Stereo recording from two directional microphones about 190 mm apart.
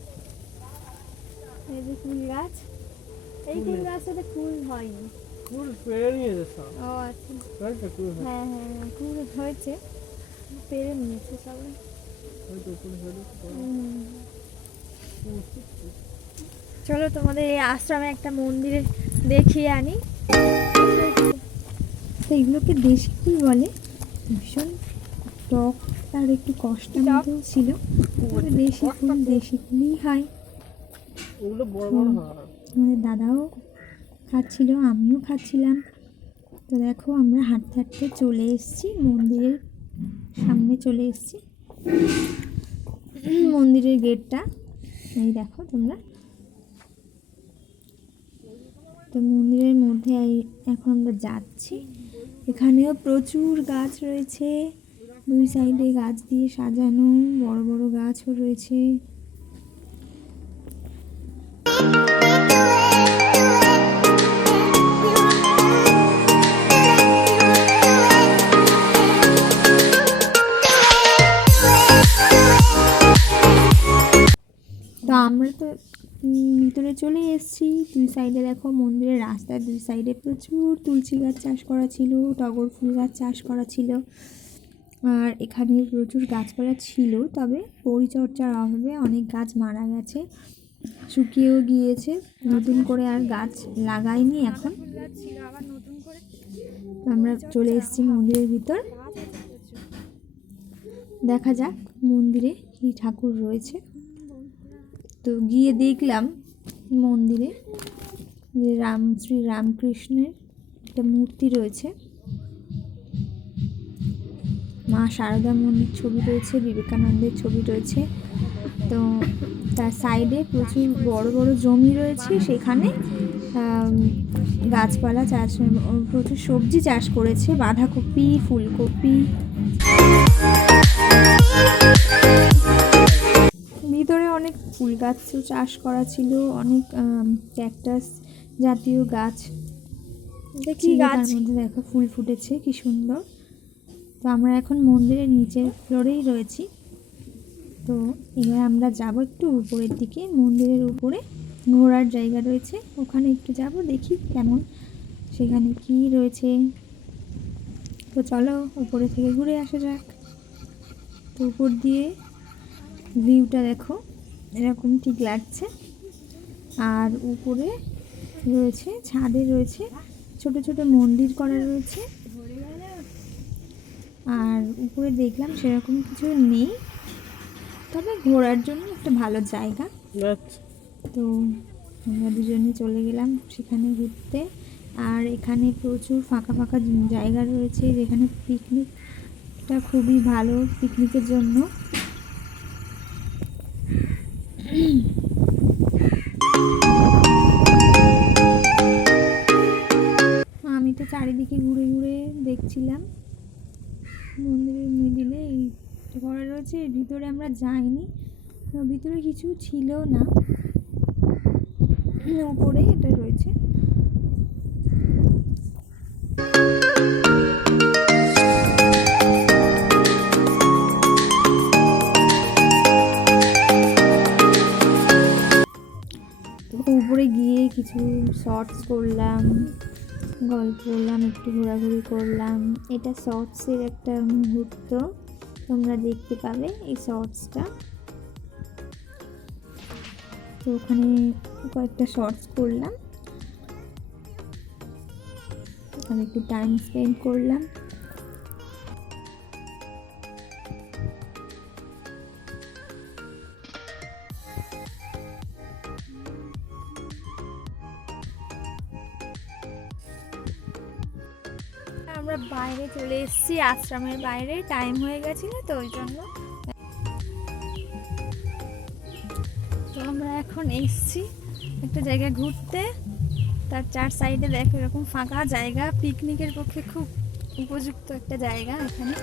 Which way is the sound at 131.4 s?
Centre (ahead or behind).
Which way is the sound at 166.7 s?
5° left (ahead or behind).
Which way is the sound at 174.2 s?
5° left (ahead or behind).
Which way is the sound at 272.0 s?
10° left (ahead or behind).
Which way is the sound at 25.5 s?
5° left (ahead or behind).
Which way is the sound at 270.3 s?
10° left (ahead or behind).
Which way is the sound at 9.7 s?
15° left (ahead or behind).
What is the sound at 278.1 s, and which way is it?
A woman's voice, 15° left (ahead or behind).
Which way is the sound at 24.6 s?
5° right (ahead or behind).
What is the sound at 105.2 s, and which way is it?
A woman's voice, centre (ahead or behind).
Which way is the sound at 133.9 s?
5° left (ahead or behind).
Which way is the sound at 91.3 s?
Centre (ahead or behind).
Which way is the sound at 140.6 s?
Centre (ahead or behind).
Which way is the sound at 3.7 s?
35° left (ahead or behind).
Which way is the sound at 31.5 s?
10° left (ahead or behind).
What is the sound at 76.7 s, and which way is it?
Speech, 5° left (ahead or behind).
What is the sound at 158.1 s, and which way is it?
A woman's voice, 5° left (ahead or behind).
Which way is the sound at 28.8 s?
5° left (ahead or behind).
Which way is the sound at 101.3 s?
Centre (ahead or behind).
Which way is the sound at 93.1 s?
Centre (ahead or behind).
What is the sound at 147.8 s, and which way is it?
A woman's voice, 5° left (ahead or behind).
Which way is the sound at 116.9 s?
Centre (ahead or behind).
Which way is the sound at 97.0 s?
Centre (ahead or behind).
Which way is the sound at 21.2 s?
5° left (ahead or behind).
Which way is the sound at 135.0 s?
5° left (ahead or behind).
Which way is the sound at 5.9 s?
25° left (ahead or behind).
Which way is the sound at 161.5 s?
5° left (ahead or behind).